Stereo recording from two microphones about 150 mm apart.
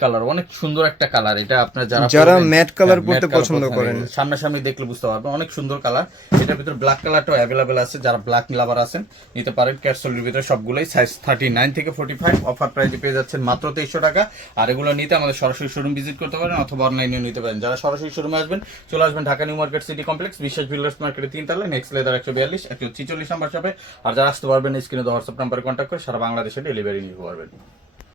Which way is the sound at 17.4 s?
40° right (ahead or behind).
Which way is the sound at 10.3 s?
90° right.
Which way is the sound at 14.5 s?
90° right.